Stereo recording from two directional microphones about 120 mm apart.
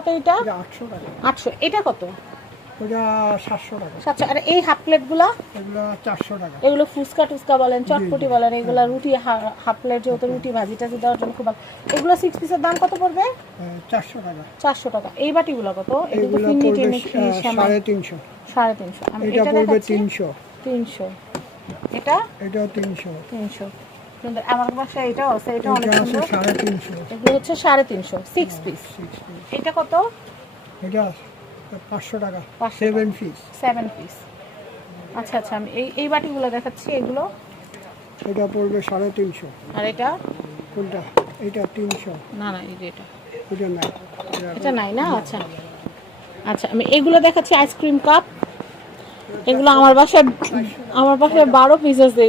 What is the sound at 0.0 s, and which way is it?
Speech, 45° left (ahead or behind).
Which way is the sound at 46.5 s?
45° left (ahead or behind).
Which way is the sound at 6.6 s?
35° left (ahead or behind).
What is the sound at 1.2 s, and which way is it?
A woman's voice, 30° left (ahead or behind).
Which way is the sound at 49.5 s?
45° left (ahead or behind).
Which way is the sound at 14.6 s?
30° left (ahead or behind).